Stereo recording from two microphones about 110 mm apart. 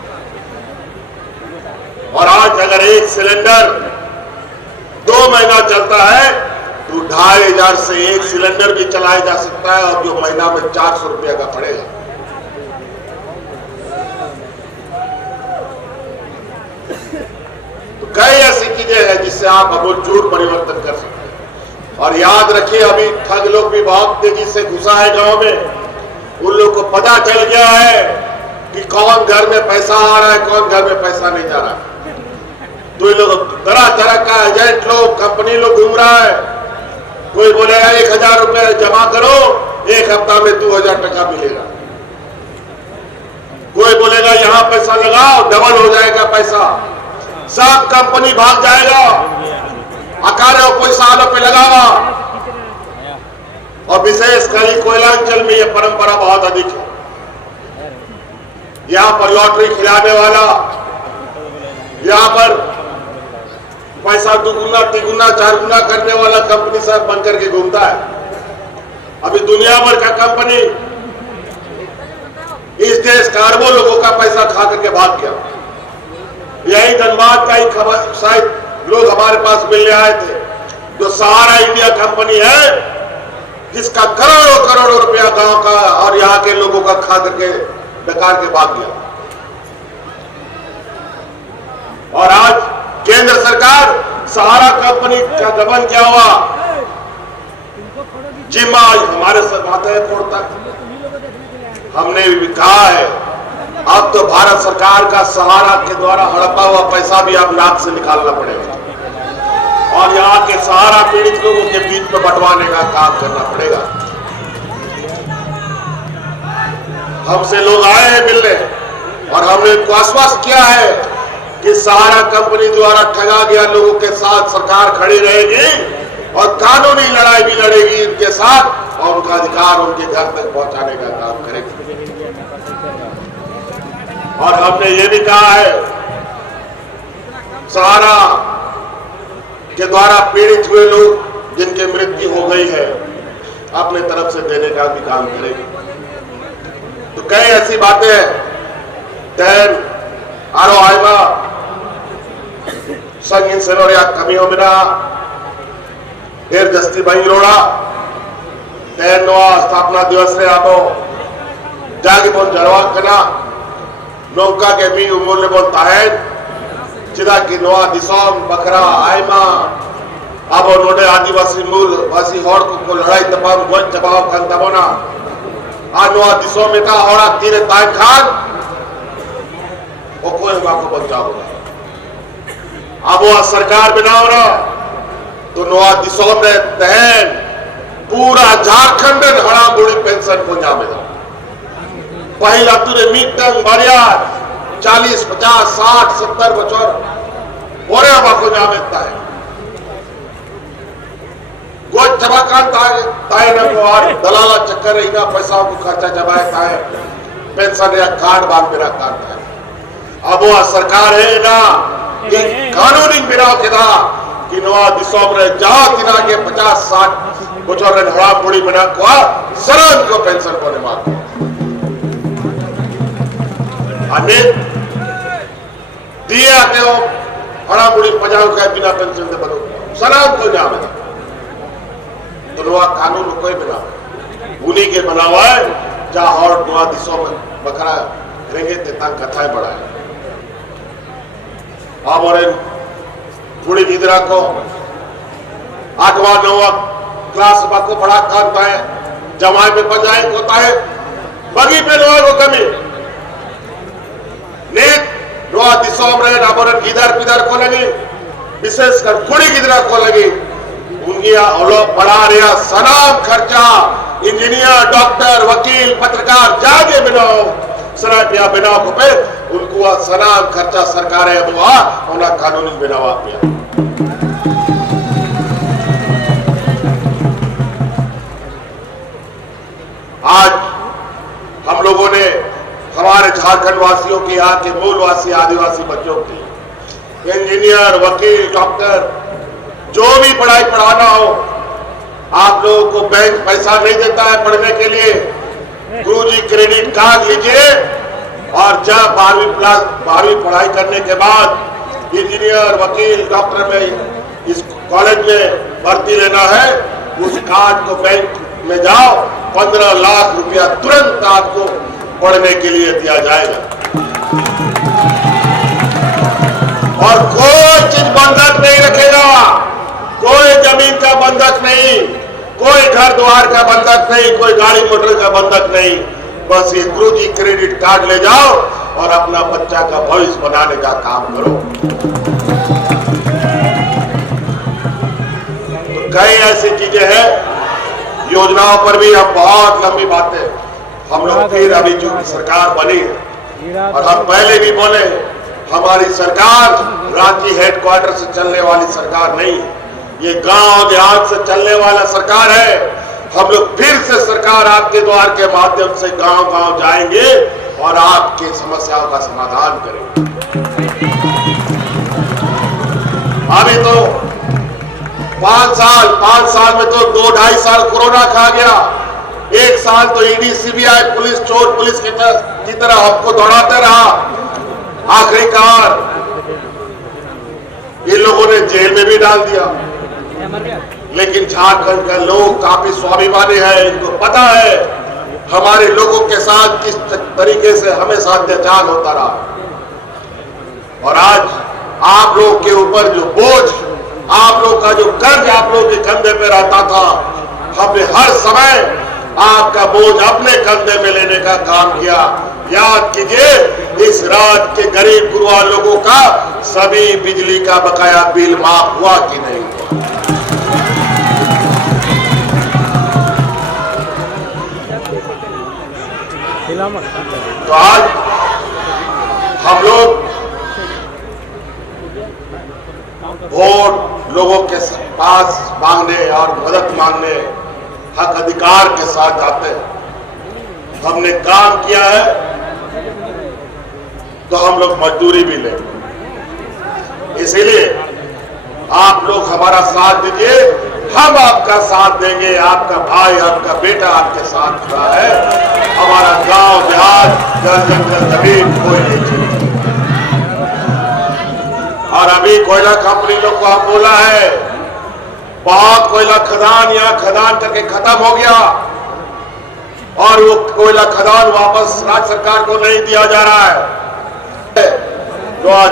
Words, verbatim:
और आज अगर एक सिलेंडर दो महीना चलता है तो ढाई हजार से एक सिलेंडर भी चलाया जा सकता है और जो महीना में चार सौ रुपया का पड़ेगा। तो कई ऐसी चीजें हैं जिससे आप आमूलचूल परिवर्तन कर सकते हैं। और याद रखिए, अभी ठग लोग भी बहुत तेजी से घुसा है गांव में। उन लोग को पता चल गया है कि कौन घर में पैसा आ रहा है, कौन घर में पैसा नहीं जा रहा है। तो ये लोग तरह तरह का एजेंट लोग, कंपनी लोग घूम रहा है। कोई बोलेगा एक हजार रुपए जमा करो, एक हफ्ता में दो हजार टका मिलेगा। कोई बोलेगा यहां पैसा लगाओ, डबल हो जाएगा पैसा। सब कंपनी भाग जाएगा, अकारे पैसा आलो पे लगावा। और विशेषकर कोयलांचल में यह परंपरा बहुत अधिक है। यहां पर लॉटरी खिलाने वाला, यहां पर पैसा दुगुना तिगुना चार गुना करने वाला कंपनी सब बन करके घूमता है। अभी दुनिया भर का कंपनी इस देश का अरबों लोगों का पैसा खा करके भाग गया। यही धनबाद का ही खबर शायद लोग हमारे पास मिलने आए थे। जो सहारा इंडिया कंपनी है जिसका करोड़ों करोड़ों रुपया गांव का और यहां के लोगों का खा करके बेकार के भाग गया। और आज केंद्र सरकार सहारा कंपनी का दमन किया हुआ जिम्मा हमारे सर माथे फोड़ता है। हमने भी कहा है अब तो भारत सरकार का सहारा के द्वारा हड़पा हुआ पैसा भी अब नाक से निकालना पड़ेगा और यहाँ के सहारा पीड़ित लोगों के बीच में बंटवाने का काम करना पड़ेगा। हमसे लोग आए हैं मिलने और हमने इनको आश्वस्त किया है कि सहारा कंपनी द्वारा ठगा गया लोगों के साथ सरकार खड़ी रहेगी और कानूनी लड़ाई भी लड़ेगी उनके साथ और उनका अधिकार उनके घर तक पहुंचाने का काम करेगी। और हमने ये भी कहा है सहारा के द्वारा पीड़ित हुए लोग जिनकी मृत्यु हो गई है अपने तरफ से देने का भी काम करेगी। तो कई ऐसी बातें हैं तैन आरो आएगा संगीन सेनोरिया कमी हो मिला ढेर जस्ती बही रोड़ा तैन नवा स्थापना दिवस रे आपो जागी बोल जरवा करना नौका के भी उमूल्य बोलता है चिदा की नवा दिसोम बकरा आयमा अब नोडे आदिवासी मूल वासी हॉर को लड़ाई तमाम गोल जवाब खान तबोना आज नवा दिसोम में का हॉरा तीरे तान खान वो कोई को बचाओगा। अब वो सरकार बनाओ ना तो नवा दिसोम रे तहन पूरा झारखंड हड़ा बुड़ी पेंशन को जामेगा पहला तुरे मीटंग बारिया चालीस पचास साठ सत्तर बचर और को जामेता है गोद चबाकान ताए ताए न और दलाला चक्कर इना पैसा को खर्चा जमाए ताए पेंशन या कार्ड बाग मेरा कार्ड है। अब वो सरकार है ना ये कानूनी बिनाव के था कि नवा दिसोम रे जहां तिना के पचास साठ बचर रे हड़ा बुड़ी बना को सरन को पेंशन को ने मार अनेक दिया के हो हड़ा बुड़ी पजाओ का बिना पेंशन दे बनो सलाम को जावे तो नवा कानून कोई बना उन्हीं के बनावा है जहां और नवा दिसों में बकरा रहेंगे ते तां कथाएं बढ़ाए। Amarin थोड़ी नींद रखो आठवां नवा क्लास बाको पढ़ा करता है जमाए में बजाय होता है बगी पे लोगों कमी नेक रोआ दिसोम रहे नाबरन गिदार पिदार को लगी विशेष कर थोड़ी गिदरा को लगी उनकी औलो पढ़ा रहा सलाम खर्चा इंजीनियर डॉक्टर वकील पत्रकार जागे बनाओ सरापिया बनाओ को पे उनको सलाम खर्चा सरकार है बुआ उन्हें कानूनी बनावा पिया आज हम लोगों ने हमारे झारखंड वासियों के यहाँ के मूलवासी आदिवासी बच्चों की इंजीनियर वकील डॉक्टर जो भी पढ़ाई पढ़ाना हो आप लोगों को बैंक पैसा नहीं देता है पढ़ने के लिए गुरुजी क्रेडिट कार्ड लीजिए और जब बारहवीं क्लास बारहवीं पढ़ाई करने के बाद इंजीनियर वकील डॉक्टर में इस कॉलेज में भर्ती लेना है उस कार्ड को बैंक में जाओ पंद्रह लाख रुपया तुरंत आपको पढ़ने के लिए दिया जाएगा और कोई चीज बंधक नहीं रखेगा कोई जमीन का बंधक नहीं कोई घर द्वार का बंधक नहीं कोई गाड़ी मोटर का बंधक नहीं बस ये गुरुजी क्रेडिट कार्ड ले जाओ और अपना बच्चा का भविष्य बनाने का काम करो तो कई ऐसी चीजें हैं योजनाओं पर भी हम बहुत लंबी बातें हम लोग फिर अभी जो सरकार बनी है और हम पहले भी बोले हमारी सरकार रांची हेडक्वार्टर से चलने वाली सरकार नहीं ये गांव देहात से चलने वाला सरकार है हम लोग फिर से सरकार आपके द्वार के माध्यम से गांव गांव जाएंगे और आपके समस्याओं का समाधान करेंगे अभी तो पांच साल पांच साल में तो दो ढाई साल कोरोना खा गया एक साल तो ईडी सीबीआई पुलिस चोर पुलिस की तरह की तरह हमको दौड़ाते रहा आखिरकार ये लोगों ने जेल में भी डाल दिया लेकिन झारखंड के लोग काफी स्वाभिमानी है इनको पता है हमारे लोगों के साथ किस तरीके से हमेशा अत्याचार होता रहा और आज आप लोग के ऊपर जो बोझ आप लोग का जो कर्ज आप लोग के कंधे पे रहता था हमने हर समय आपका बोझ अपने कंधे में लेने का काम किया याद कीजिए इस राज्य के गरीब गुरुआ लोगों का सभी बिजली का बकाया बिल माफ हुआ कि नहीं हुआ तो आज हम लोग वोट लोगों के पास मांगने और मदद मांगने हक अधिकार के साथ जाते हैं हमने काम किया है तो हम लोग मजदूरी भी लेंगे इसीलिए आप लोग हमारा साथ दीजिए हम आपका साथ देंगे आपका भाई आपका बेटा आपके साथ खड़ा है हमारा गांव देहात जल जंगल जमीन कोई नहीं चाहिए और अभी कोयला कंपनी लोग को हम बोला है बहुत कोयला खदान यहाँ खदान करके खत्म हो गया और वो कोयला खदान वापस राज्य सरकार को नहीं दिया जा रहा है तो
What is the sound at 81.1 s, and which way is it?
A man's voice, 20° right (ahead or behind).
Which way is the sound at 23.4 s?
20° right (ahead or behind).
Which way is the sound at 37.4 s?
20° right (ahead or behind).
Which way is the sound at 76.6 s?
20° right (ahead or behind).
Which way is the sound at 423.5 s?
20° right (ahead or behind).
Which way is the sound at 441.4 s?
15° left (ahead or behind).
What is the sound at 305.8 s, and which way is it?
A man's voice, 20° right (ahead or behind).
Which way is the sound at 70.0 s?
20° right (ahead or behind).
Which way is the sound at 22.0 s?
20° right (ahead or behind).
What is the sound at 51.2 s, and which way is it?
A man's voice, 20° right (ahead or behind).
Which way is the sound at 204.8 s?
20° right (ahead or behind).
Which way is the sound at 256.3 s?
20° right (ahead or behind).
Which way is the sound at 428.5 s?
20° right (ahead or behind).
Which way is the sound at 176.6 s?
20° right (ahead or behind).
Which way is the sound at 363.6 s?
20° right (ahead or behind).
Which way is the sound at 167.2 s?
20° right (ahead or behind).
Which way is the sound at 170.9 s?
20° right (ahead or behind).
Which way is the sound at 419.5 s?
20° right (ahead or behind).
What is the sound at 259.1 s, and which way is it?
A man's voice, 20° right (ahead or behind).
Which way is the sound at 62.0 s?
20° right (ahead or behind).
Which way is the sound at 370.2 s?
20° right (ahead or behind).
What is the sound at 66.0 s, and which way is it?
A man's voice, 20° right (ahead or behind).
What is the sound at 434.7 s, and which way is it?
A man's voice, 20° right (ahead or behind).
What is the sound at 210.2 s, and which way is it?
A man's voice, 20° right (ahead or behind).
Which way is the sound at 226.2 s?
20° right (ahead or behind).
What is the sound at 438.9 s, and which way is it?
A man's voice, 20° right (ahead or behind).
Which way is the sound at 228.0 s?
20° right (ahead or behind).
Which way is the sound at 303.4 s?
20° right (ahead or behind).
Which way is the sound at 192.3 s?
20° right (ahead or behind).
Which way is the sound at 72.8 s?
20° right (ahead or behind).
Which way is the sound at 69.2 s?
20° right (ahead or behind).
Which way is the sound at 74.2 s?
20° right (ahead or behind).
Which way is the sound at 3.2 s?
20° right (ahead or behind).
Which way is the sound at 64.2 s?
20° right (ahead or behind).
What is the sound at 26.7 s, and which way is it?
A man's voice, 20° right (ahead or behind).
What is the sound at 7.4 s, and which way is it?
A man's voice, 20° right (ahead or behind).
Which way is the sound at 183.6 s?
20° right (ahead or behind).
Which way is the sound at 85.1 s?
20° right (ahead or behind).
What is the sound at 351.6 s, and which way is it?
A man's voice, 20° right (ahead or behind).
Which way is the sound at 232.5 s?
20° right (ahead or behind).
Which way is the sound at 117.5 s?
20° right (ahead or behind).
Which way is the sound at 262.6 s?
15° left (ahead or behind).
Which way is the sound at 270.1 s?
20° right (ahead or behind).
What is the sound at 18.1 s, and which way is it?
A man's voice, 20° right (ahead or behind).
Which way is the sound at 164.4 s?
20° right (ahead or behind).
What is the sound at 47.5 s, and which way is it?
A man's voice, 20° right (ahead or behind).